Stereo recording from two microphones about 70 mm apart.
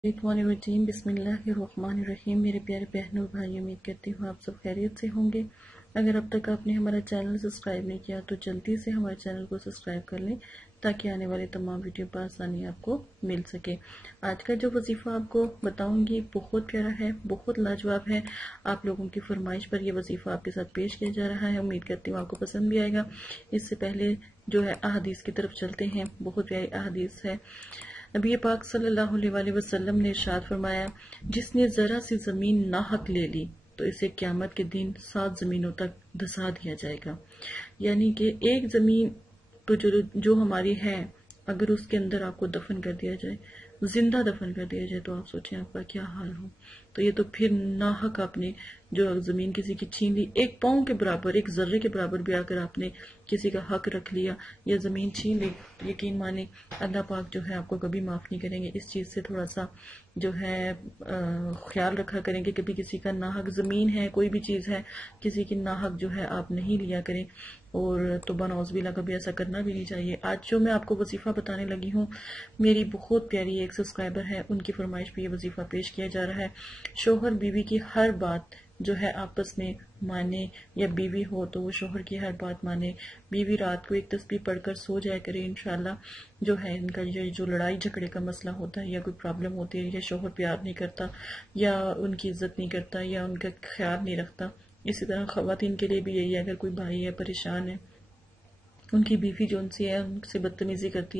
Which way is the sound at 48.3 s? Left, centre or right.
Centre.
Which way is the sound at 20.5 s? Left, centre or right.
Centre.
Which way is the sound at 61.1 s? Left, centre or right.
Centre.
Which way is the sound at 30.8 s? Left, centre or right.
Centre.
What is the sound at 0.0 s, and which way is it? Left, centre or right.
Speech, centre.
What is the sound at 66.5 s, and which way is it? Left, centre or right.
Speech, centre.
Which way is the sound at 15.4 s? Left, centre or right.
Left.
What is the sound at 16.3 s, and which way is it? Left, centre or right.
Speech, centre.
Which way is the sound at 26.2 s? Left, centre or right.
Centre.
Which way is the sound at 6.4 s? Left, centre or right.
Centre.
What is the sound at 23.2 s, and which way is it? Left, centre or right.
Speech, left.